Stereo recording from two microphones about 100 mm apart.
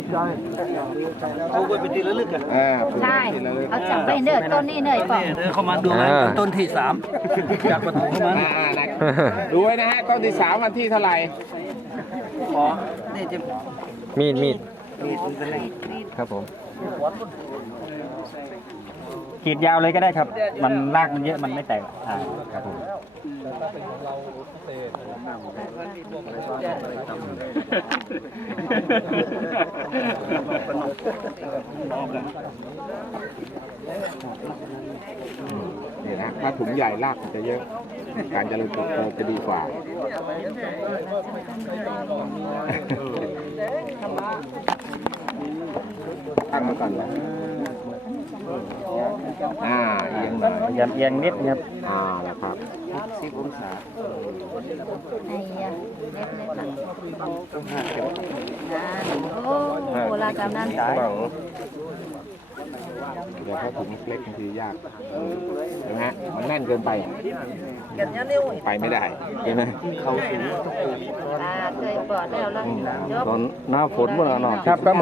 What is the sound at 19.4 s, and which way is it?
Speech, 35° left (ahead or behind).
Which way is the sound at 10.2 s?
25° left (ahead or behind).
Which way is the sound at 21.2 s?
15° right (ahead or behind).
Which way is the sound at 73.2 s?
45° left (ahead or behind).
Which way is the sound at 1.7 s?
15° left (ahead or behind).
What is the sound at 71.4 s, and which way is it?
Speech, 20° left (ahead or behind).